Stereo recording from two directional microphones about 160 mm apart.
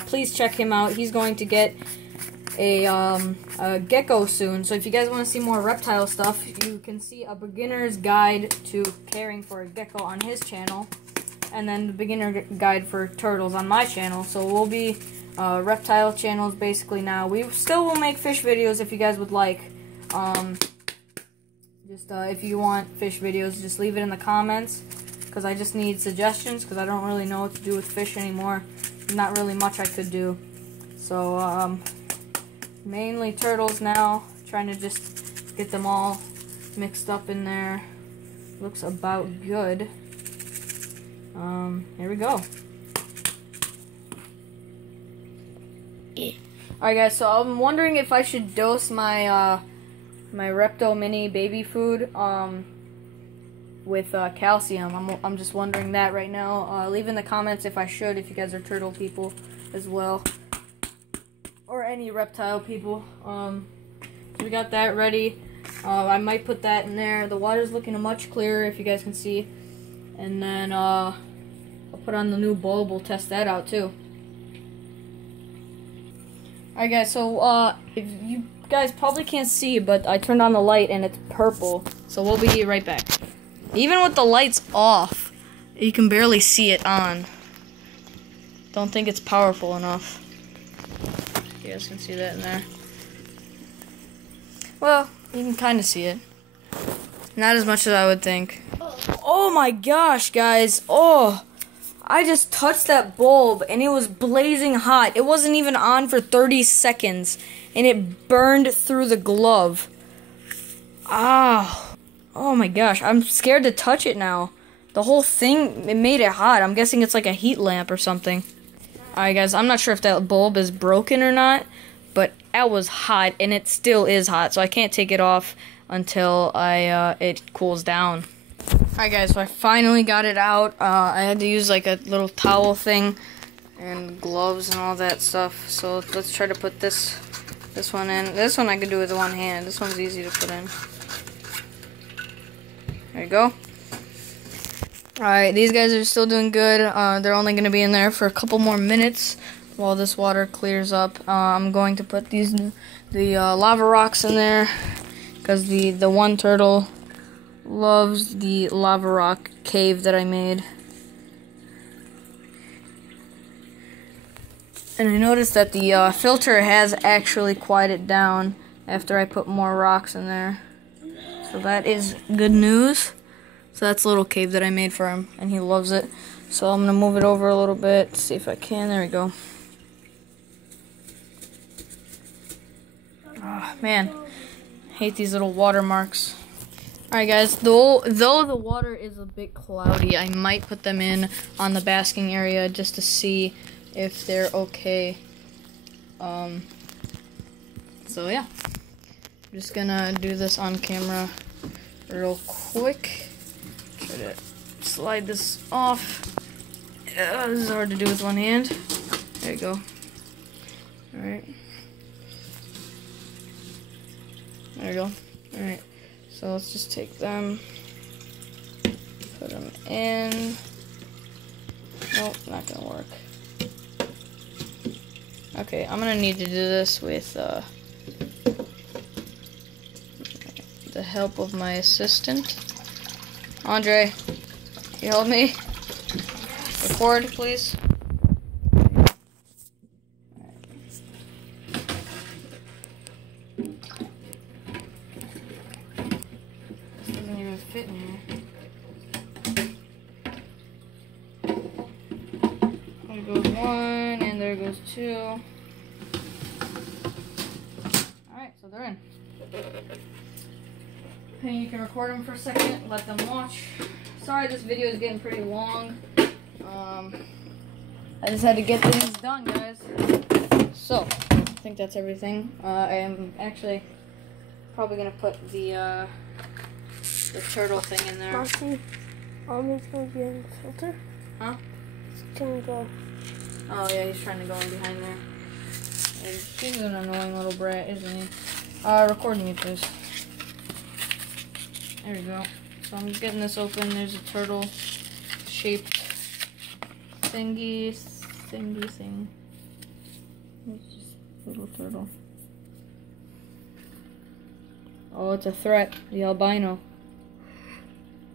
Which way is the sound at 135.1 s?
15° left (ahead or behind).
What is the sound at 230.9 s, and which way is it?
Water, 5° left (ahead or behind).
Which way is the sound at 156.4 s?
5° left (ahead or behind).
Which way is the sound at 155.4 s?
15° left (ahead or behind).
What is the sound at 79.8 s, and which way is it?
Speech, 15° left (ahead or behind).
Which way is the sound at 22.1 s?
15° left (ahead or behind).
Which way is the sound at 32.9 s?
15° left (ahead or behind).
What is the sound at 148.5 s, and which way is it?
Speech, 25° left (ahead or behind).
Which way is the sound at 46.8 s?
25° right (ahead or behind).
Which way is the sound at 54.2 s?
30° right (ahead or behind).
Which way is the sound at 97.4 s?
Centre (ahead or behind).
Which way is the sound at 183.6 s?
Centre (ahead or behind).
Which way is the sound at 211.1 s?
15° left (ahead or behind).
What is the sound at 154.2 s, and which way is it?
Speech, 35° left (ahead or behind).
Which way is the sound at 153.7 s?
15° left (ahead or behind).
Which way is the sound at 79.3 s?
5° left (ahead or behind).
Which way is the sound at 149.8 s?
Centre (ahead or behind).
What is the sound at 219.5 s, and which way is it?
Speech, 20° left (ahead or behind).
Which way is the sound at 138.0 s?
Centre (ahead or behind).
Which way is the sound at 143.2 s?
Centre (ahead or behind).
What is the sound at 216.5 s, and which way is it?
Speech, 15° left (ahead or behind).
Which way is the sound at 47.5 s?
30° right (ahead or behind).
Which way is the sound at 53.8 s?
40° right (ahead or behind).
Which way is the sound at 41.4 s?
15° left (ahead or behind).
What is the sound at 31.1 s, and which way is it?
Speech, 20° left (ahead or behind).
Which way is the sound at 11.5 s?
15° left (ahead or behind).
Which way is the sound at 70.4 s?
5° left (ahead or behind).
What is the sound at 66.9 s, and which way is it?
Speech, 45° left (ahead or behind).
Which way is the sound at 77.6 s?
45° left (ahead or behind).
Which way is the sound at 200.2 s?
15° left (ahead or behind).